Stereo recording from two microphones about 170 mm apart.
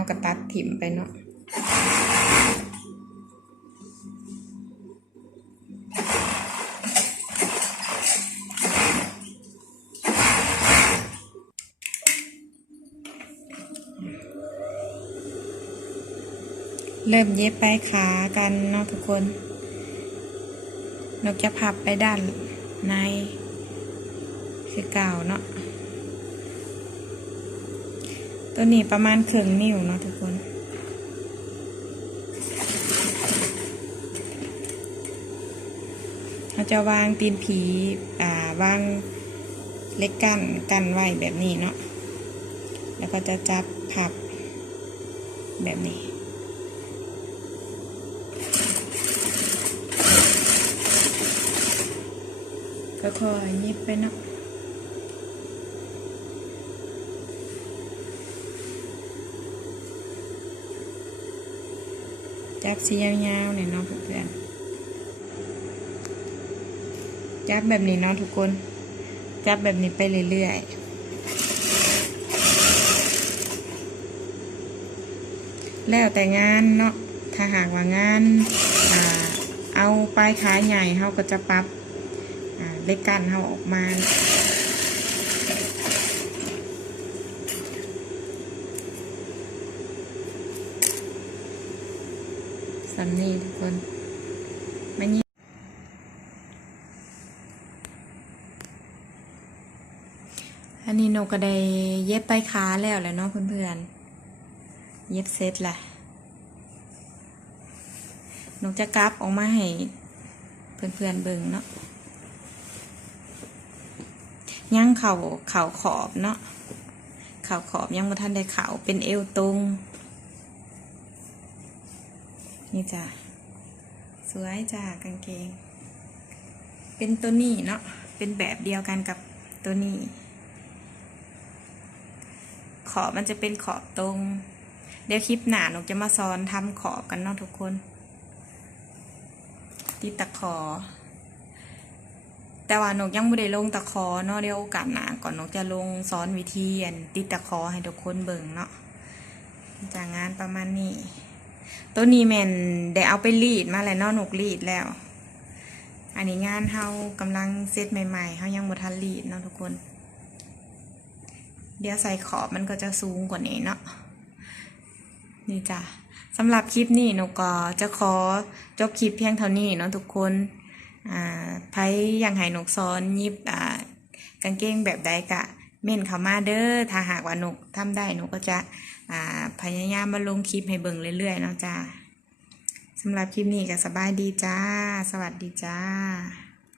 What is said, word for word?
ก็ตัดถิ่มไปเนาะเริ่มเย็บปลายขากันเนาะทุกคนนกจะพับไปด้านในคือเก่าเนาะตัวนี้ประมาณครึ่งนิ้วเนาะทุกคนเราจะวางตีนผีอ่าวางเล็กกั้นกันไว้แบบนี้เนาะแล้วก็จะจับพับแบบนี้ก็ค่อยยิบไปเนาะจับสียาวๆเนี่ยเนาะเพื่อนๆจับแบบนี้เนาะทุกคนจับแบบนี้ไปเรื่อยๆแล้วแต่งานเนาะถ้าหากว่างานอ่าเอาปลายขาใหญ่เขาก็จะปรับเล็กกันเขาออกมาสันนี่ทุกคนไม่ยิ่งอันนี้นกก็ได้เย็บปลายขาแล้วแหละเนาะเพื่อนๆเย็บเสร็จแหละนกจะกลับออกมาให้เพื่อนๆเบิ่งเนาะยังเข่าเข่าขอบเนาะเข่าขอบยังบ่ทันได้เข่าเป็นเอวตรงนี่จ้ะสวยจ้ะกางเกงเป็นตัวนี้เนาะเป็นแบบเดียวกันกับตัวนี้ขอบมันจะเป็นขอบตรงเดี๋ยวคลิปหน้าหนูจะมาสอนทำขอบกันเนาะทุกคนติดตะขอแต่ว่าหนูยังไม่ได้ลงตะขอเนาะเดี๋ยวโอกาสหน้าก่อนหนูจะลงสอนวิธีติดตะขอให้ทุกคนเบิ่งเนาะจากงานประมาณนี้ตัวนี้แม่นได้เอาไปรีดมาแล้วเนาะหนูรีดแล้วอันนี้งานเฮากำลังเซตใหม่ๆเฮายังบ่ทันรีดเนาะทุกคนเดี๋ยวใส่ขอบมันก็จะสูงกว่านี้เนาะนี่จ้ะสำหรับคลิปนี้หนูก็จะขอจบคลิปเพียงเท่านี้เนาะทุกคนอ่าไผอยากให้นกสอนยิบอ่ากางเกงแบบใดกะเม่นเข้ามาเด้อถ้าหากว่านกทำได้นกก็จะอ่าพยายามมาลงคลิปให้เบิ่งเรื่อยๆเนาะจ้าสำหรับคลิปนี้ก็สบายดีจ้าสวัสดีจ้า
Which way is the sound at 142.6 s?
20° right (ahead or behind).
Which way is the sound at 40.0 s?
50° right (ahead or behind).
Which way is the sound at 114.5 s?
35° right (ahead or behind).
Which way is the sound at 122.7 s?
35° right (ahead or behind).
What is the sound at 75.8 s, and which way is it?
Speech, 65° right (ahead or behind).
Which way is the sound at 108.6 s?
35° right (ahead or behind).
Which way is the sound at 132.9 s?
15° right (ahead or behind).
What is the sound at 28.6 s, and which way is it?
A woman's voice, 35° right (ahead or behind).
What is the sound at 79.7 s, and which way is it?
Speech, 90° right.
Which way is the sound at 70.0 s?
55° right (ahead or behind).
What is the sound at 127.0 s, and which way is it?
A woman's voice, 5° left (ahead or behind).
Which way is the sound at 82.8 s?
90° right.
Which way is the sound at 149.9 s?
10° right (ahead or behind).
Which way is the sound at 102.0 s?
30° right (ahead or behind).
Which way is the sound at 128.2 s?
10° right (ahead or behind).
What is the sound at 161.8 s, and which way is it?
A woman's voice, 15° right (ahead or behind).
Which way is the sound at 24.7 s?
30° right (ahead or behind).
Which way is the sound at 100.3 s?
25° right (ahead or behind).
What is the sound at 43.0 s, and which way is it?
Speech, 45° right (ahead or behind).